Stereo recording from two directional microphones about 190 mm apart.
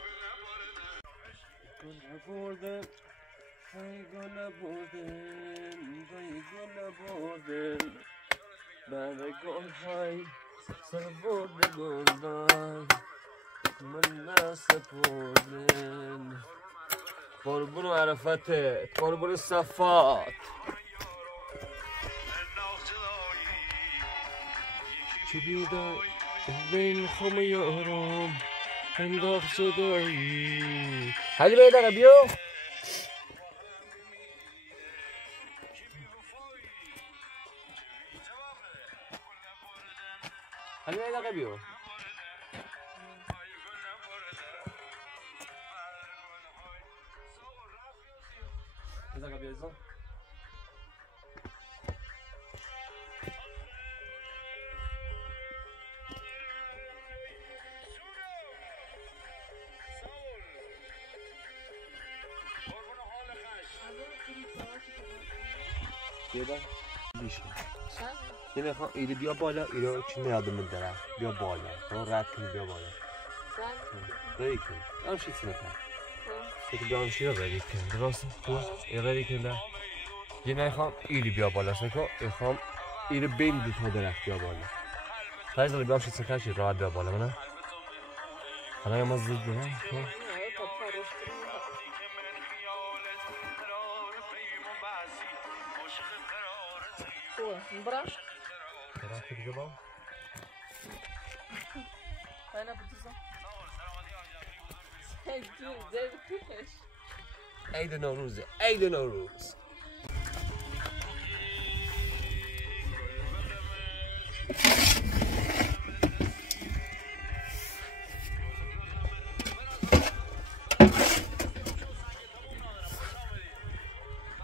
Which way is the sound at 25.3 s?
30° left (ahead or behind).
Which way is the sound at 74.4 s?
10° left (ahead or behind).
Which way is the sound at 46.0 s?
5° right (ahead or behind).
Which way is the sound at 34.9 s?
40° left (ahead or behind).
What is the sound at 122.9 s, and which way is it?
Music, 35° left (ahead or behind).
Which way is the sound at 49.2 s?
10° right (ahead or behind).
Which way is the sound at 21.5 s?
15° left (ahead or behind).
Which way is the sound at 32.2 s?
40° left (ahead or behind).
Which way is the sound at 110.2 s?
30° left (ahead or behind).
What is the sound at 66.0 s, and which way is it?
Music, 20° left (ahead or behind).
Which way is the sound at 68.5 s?
5° left (ahead or behind).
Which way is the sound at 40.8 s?
Centre (ahead or behind).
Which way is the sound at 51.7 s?
25° left (ahead or behind).